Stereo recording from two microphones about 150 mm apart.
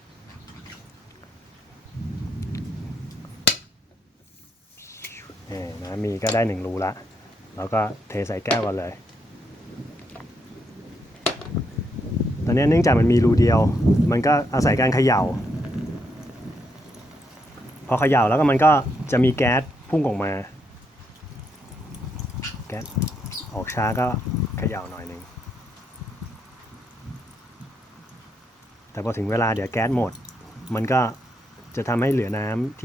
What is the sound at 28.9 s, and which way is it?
Speech, 15° left (ahead or behind).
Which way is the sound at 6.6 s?
10° left (ahead or behind).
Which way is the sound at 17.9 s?
15° left (ahead or behind).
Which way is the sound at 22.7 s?
20° left (ahead or behind).